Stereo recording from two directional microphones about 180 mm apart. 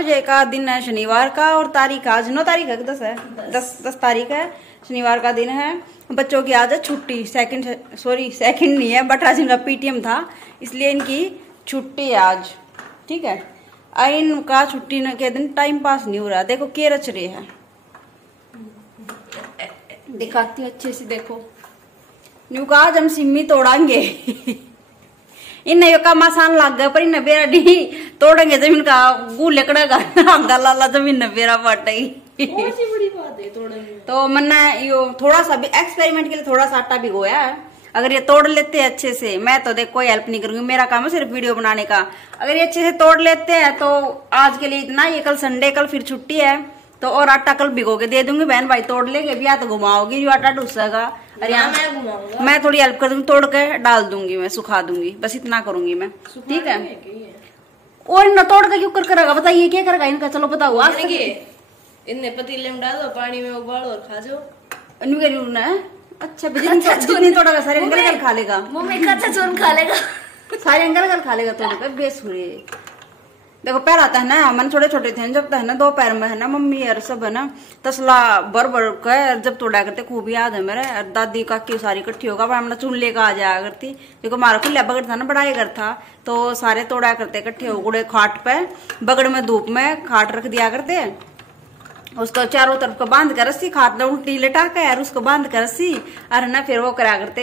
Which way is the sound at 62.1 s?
65° left (ahead or behind).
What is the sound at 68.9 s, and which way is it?
A woman's voice, 20° left (ahead or behind).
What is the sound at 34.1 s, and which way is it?
Speech, 5° right (ahead or behind).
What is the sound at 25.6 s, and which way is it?
A man's voice, 10° right (ahead or behind).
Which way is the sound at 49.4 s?
20° right (ahead or behind).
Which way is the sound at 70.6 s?
20° right (ahead or behind).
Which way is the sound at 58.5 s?
5° left (ahead or behind).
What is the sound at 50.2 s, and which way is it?
A woman's voice, 5° right (ahead or behind).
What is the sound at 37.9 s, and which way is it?
Speech, 10° right (ahead or behind).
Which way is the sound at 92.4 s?
5° right (ahead or behind).